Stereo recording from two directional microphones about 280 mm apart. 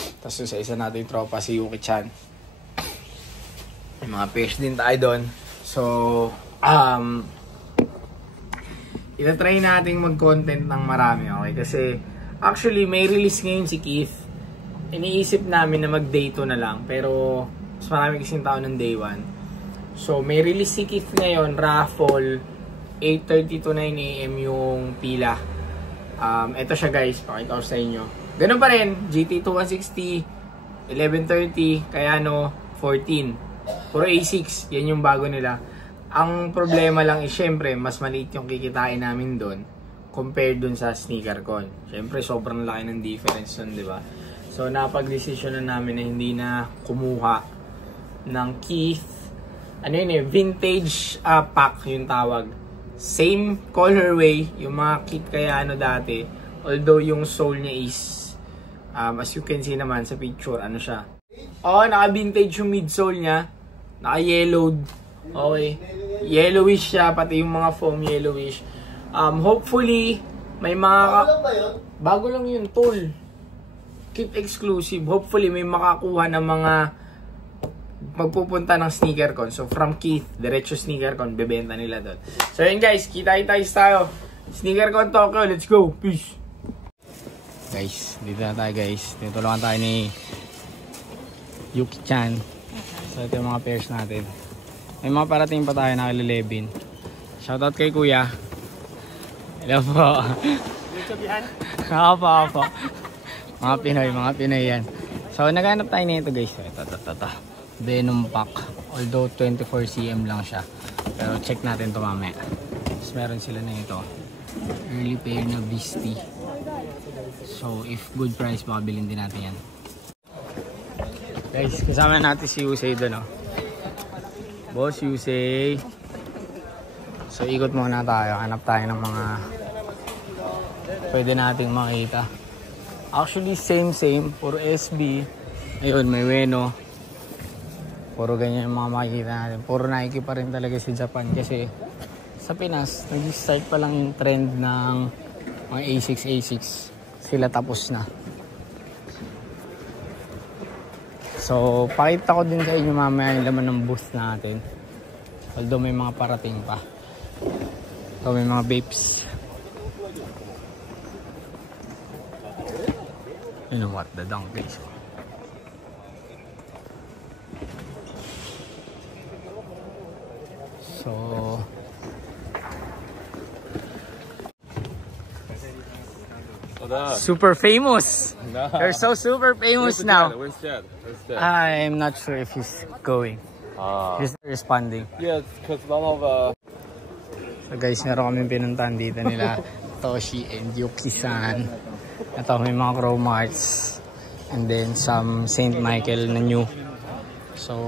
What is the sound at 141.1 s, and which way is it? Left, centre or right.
Speech, left.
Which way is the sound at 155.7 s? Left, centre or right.
Left.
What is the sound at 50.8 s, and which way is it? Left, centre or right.
Speech, centre.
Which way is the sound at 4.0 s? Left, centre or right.
Centre.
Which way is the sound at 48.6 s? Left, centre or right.
Right.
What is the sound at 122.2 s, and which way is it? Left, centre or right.
Speech, centre.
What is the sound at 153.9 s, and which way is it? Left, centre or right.
Speech, centre.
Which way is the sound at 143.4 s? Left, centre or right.
Left.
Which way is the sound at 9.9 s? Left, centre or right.
Left.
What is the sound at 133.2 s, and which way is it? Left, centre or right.
Speech, centre.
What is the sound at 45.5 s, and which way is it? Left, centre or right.
Speech, centre.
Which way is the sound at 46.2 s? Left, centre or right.
Centre.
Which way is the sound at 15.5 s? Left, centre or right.
Centre.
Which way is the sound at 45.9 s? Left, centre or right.
Right.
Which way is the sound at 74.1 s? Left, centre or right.
Centre.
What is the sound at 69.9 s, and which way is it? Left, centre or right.
Speech, right.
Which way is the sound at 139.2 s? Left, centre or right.
Centre.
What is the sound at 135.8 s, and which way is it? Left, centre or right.
A man's voice, centre.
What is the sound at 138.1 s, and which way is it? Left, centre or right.
A man's voice, centre.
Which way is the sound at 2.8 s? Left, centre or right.
Centre.